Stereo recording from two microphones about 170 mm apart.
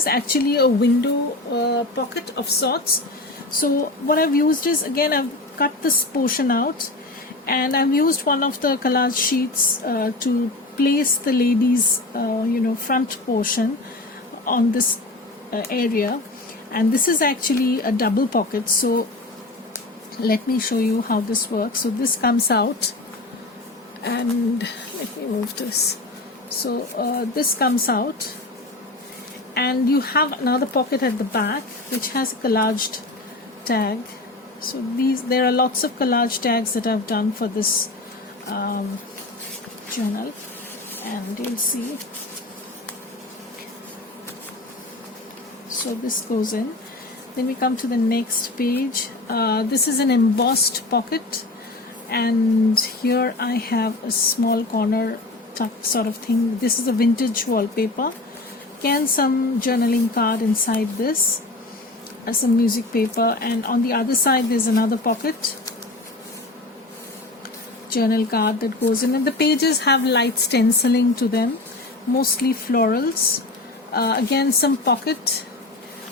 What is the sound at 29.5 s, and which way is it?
A woman's voice, 65° left (ahead or behind).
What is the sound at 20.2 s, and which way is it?
Speech, 60° left (ahead or behind).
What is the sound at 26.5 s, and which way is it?
Speech, 65° left (ahead or behind).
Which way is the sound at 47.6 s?
55° left (ahead or behind).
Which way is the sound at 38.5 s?
60° left (ahead or behind).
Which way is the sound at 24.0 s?
80° left.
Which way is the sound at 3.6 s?
55° left (ahead or behind).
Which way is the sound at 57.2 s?
60° left (ahead or behind).